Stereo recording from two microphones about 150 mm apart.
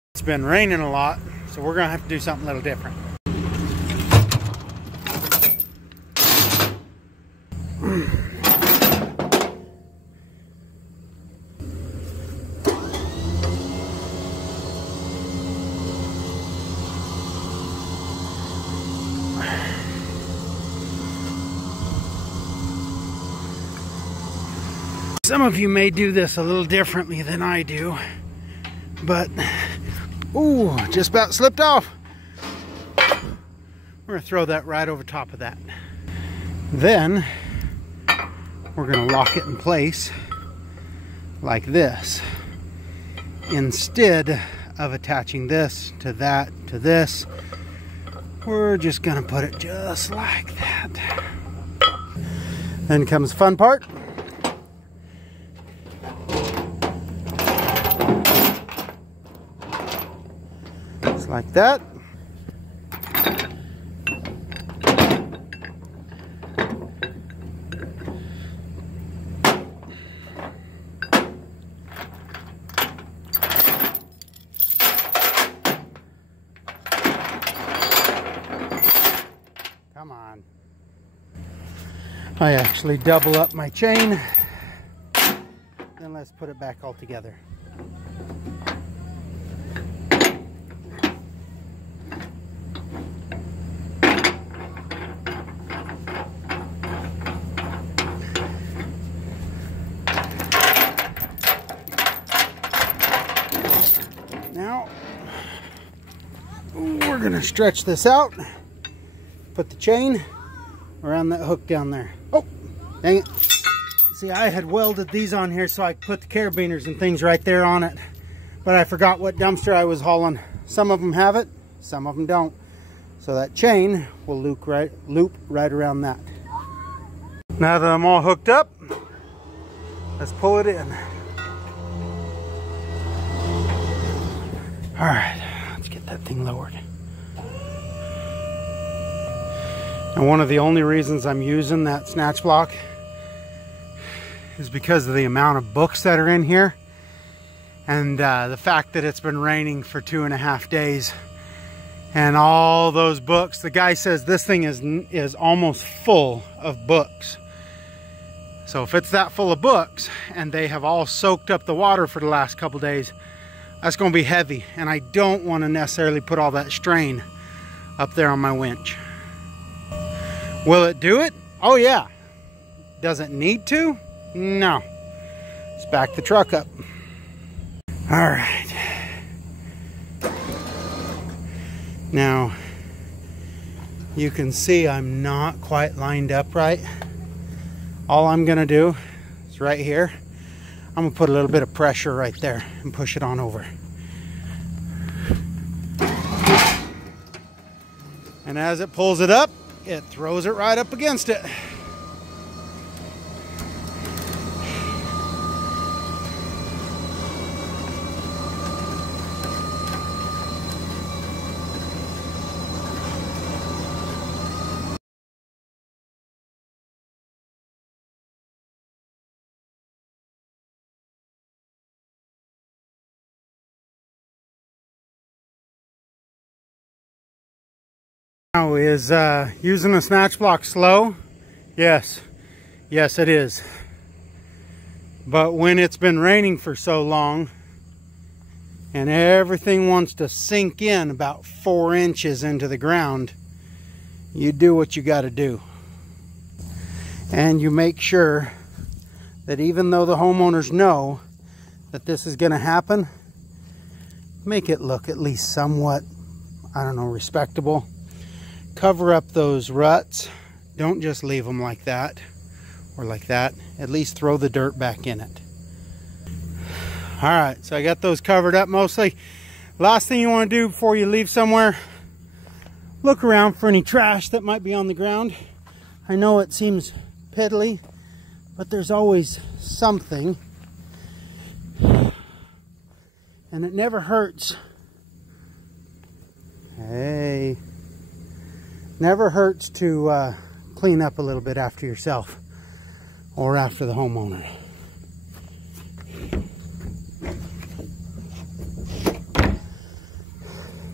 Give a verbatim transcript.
It's been raining a lot, so we're gonna have to do something a little different. Some of you may do this a little differently than I do, but, ooh, just about slipped off. We're gonna throw that right over top of that. Then, we're gonna lock it in place like this. Instead of attaching this to that to this, we're just gonna put it just like that. Then comes the fun part. Like that. Come on. I actually double up my chain. Then let's put it back all together. Now, we're going to stretch this out, put the chain around that hook down there. Oh, dang it. See, I had welded these on here so I could put the carabiners and things right there on it, but I forgot what dumpster I was hauling. Some of them have it, some of them don't. So that chain will loop right, loop right around that. Now that I'm all hooked up, let's pull it in. All right, let's get that thing lowered. And one of the only reasons I'm using that snatch block is because of the amount of books that are in here and uh, the fact that it's been raining for two and a half days and all those books. The guy says this thing is, is almost full of books. So if it's that full of books and they have all soaked up the water for the last couple days, that's going to be heavy, and I don't want to necessarily put all that strain up there on my winch. Will it do it? Oh yeah. Does it need to? No. Let's back the truck up. All right. Now, you can see I'm not quite lined up right. All I'm gonna do is right here, I'm gonna put a little bit of pressure right there and push it on over. And as it pulls it up, it throws it right up against it. Now, is uh, using the snatch block slow? Yes, yes it is. But when it's been raining for so long and everything wants to sink in about four inches into the ground, you do what you got to do. And you make sure that even though the homeowners know that this is going to happen, make it look at least somewhat, I don't know, respectable. Cover up those ruts. Don't just leave them like that or like that. At least throw the dirt back in it. All right, so I got those covered up mostly. Last thing you want to do before you leave somewhere, look around for any trash that might be on the ground. I know it seems piddly, but there's always something. And it never hurts. Hey. Never hurts to uh, clean up a little bit after yourself or after the homeowner.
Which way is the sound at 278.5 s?
30° right (ahead or behind).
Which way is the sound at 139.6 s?
10° left (ahead or behind).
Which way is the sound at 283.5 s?
30° right (ahead or behind).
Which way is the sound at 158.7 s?
5° left (ahead or behind).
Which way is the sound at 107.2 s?
20° right (ahead or behind).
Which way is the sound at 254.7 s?
15° left (ahead or behind).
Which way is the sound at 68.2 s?
35° right (ahead or behind).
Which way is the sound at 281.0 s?
30° right (ahead or behind).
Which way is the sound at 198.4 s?
Centre (ahead or behind).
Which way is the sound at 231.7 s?
15° left (ahead or behind).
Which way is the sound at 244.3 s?
15° left (ahead or behind).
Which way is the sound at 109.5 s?
25° right (ahead or behind).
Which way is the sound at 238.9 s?
10° left (ahead or behind).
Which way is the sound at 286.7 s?
15° right (ahead or behind).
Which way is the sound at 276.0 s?
30° right (ahead or behind).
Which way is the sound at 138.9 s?
25° right (ahead or behind).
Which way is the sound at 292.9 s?
30° right (ahead or behind).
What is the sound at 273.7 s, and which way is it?
Speech, 30° right (ahead or behind).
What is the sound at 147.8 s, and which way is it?
Speech, 15° left (ahead or behind).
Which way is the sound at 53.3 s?
25° right (ahead or behind).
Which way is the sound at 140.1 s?
5° left (ahead or behind).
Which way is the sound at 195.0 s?
10° right (ahead or behind).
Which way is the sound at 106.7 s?
20° right (ahead or behind).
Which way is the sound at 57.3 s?
30° right (ahead or behind).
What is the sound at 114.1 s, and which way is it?
Speech, 20° right (ahead or behind).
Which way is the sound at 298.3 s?
55° right (ahead or behind).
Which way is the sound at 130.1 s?
15° left (ahead or behind).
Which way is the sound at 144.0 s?
15° left (ahead or behind).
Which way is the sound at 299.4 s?
25° right (ahead or behind).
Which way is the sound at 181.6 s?
Centre (ahead or behind).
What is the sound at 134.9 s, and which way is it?
Whispering, 10° left (ahead or behind).